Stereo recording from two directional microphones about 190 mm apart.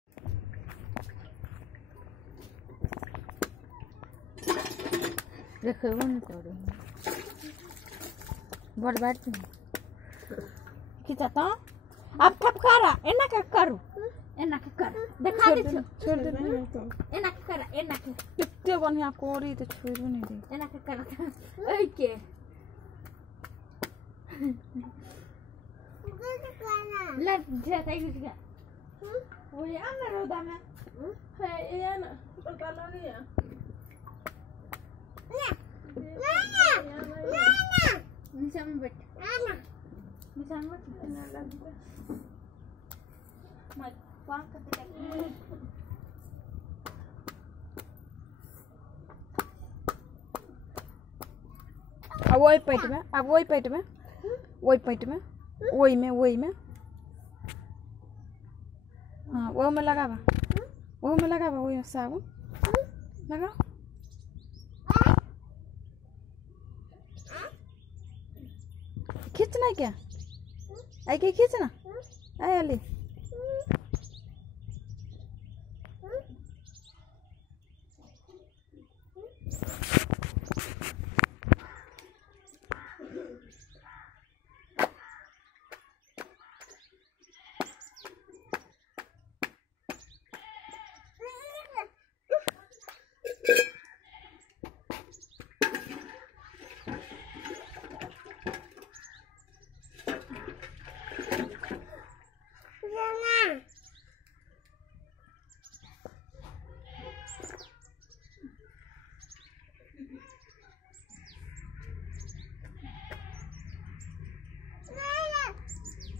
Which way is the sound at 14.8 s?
30° right (ahead or behind).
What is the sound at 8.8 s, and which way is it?
Speech, 15° right (ahead or behind).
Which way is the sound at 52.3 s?
25° right (ahead or behind).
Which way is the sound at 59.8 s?
20° right (ahead or behind).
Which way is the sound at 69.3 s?
20° right (ahead or behind).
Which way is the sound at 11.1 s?
35° right (ahead or behind).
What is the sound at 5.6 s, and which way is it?
Speech, 15° right (ahead or behind).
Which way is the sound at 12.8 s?
35° right (ahead or behind).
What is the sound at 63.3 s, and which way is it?
A woman's voice, 20° right (ahead or behind).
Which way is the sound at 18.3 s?
25° right (ahead or behind).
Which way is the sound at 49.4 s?
5° right (ahead or behind).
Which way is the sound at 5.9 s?
5° right (ahead or behind).